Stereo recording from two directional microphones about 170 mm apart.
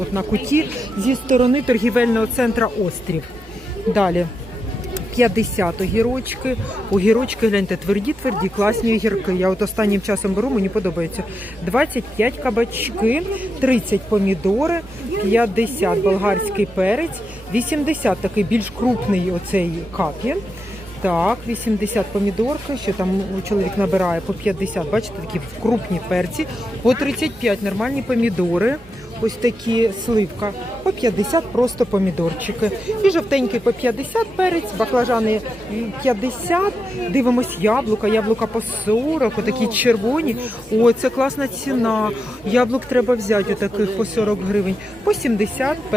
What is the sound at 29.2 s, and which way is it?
Speech, 20° right (ahead or behind).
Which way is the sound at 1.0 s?
50° right (ahead or behind).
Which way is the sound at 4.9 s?
15° right (ahead or behind).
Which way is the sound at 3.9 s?
5° right (ahead or behind).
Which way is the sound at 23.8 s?
10° right (ahead or behind).